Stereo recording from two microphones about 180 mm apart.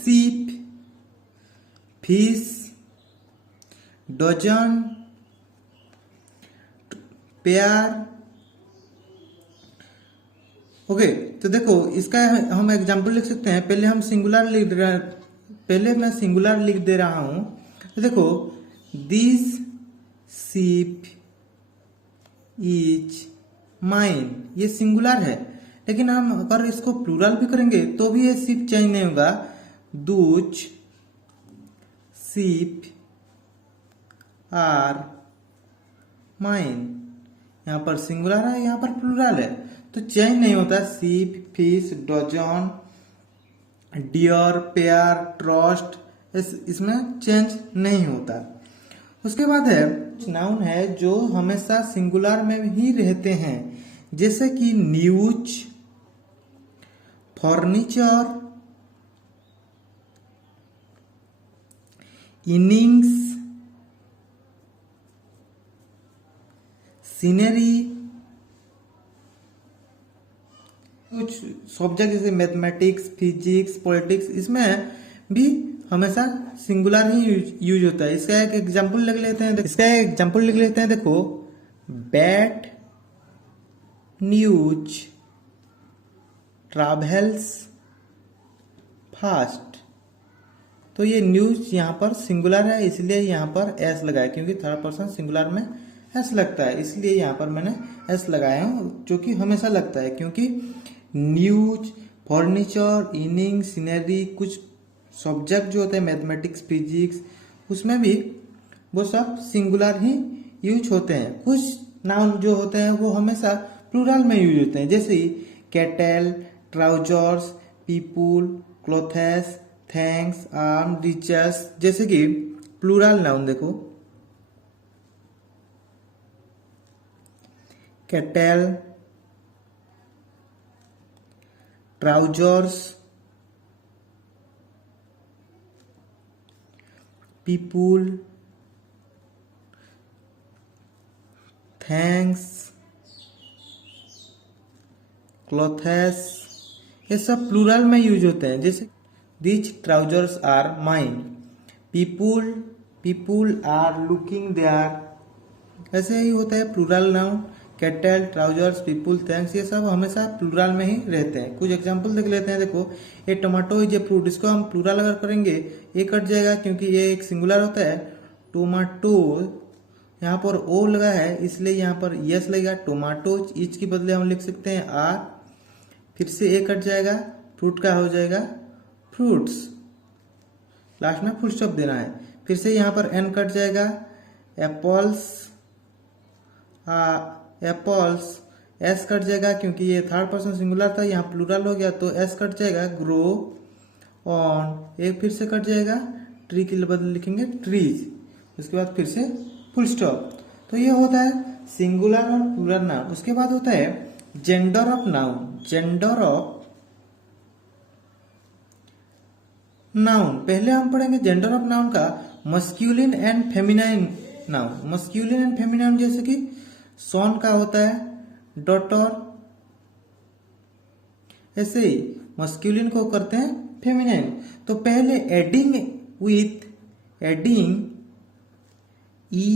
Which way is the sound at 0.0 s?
55° right (ahead or behind).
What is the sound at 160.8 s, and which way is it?
Speech, 55° right (ahead or behind).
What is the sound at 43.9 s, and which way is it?
Mantra, 60° right (ahead or behind).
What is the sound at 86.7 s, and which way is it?
Speech, 45° right (ahead or behind).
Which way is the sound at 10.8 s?
55° right (ahead or behind).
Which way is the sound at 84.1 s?
45° right (ahead or behind).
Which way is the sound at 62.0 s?
60° right (ahead or behind).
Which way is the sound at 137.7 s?
50° right (ahead or behind).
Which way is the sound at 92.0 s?
45° right (ahead or behind).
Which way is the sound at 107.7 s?
55° right (ahead or behind).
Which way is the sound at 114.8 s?
55° right (ahead or behind).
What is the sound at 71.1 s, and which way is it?
Speech, 55° right (ahead or behind).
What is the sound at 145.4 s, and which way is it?
Speech, 55° right (ahead or behind).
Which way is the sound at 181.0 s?
55° right (ahead or behind).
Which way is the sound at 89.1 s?
45° right (ahead or behind).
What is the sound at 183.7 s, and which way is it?
A man's voice, 55° right (ahead or behind).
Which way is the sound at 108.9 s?
45° right (ahead or behind).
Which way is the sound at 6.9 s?
55° right (ahead or behind).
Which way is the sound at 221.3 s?
50° right (ahead or behind).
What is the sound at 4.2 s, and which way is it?
Speech, 55° right (ahead or behind).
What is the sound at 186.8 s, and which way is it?
A man's voice, 55° right (ahead or behind).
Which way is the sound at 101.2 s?
55° right (ahead or behind).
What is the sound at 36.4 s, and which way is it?
Speech, 50° right (ahead or behind).